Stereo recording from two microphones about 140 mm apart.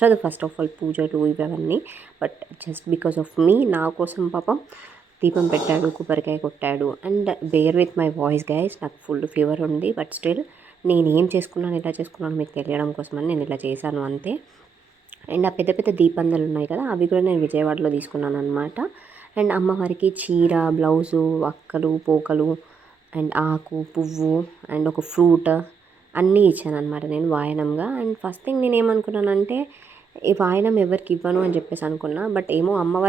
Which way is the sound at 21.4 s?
10° right (ahead or behind).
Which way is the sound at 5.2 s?
15° right (ahead or behind).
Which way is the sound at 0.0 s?
10° right (ahead or behind).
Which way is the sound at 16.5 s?
10° right (ahead or behind).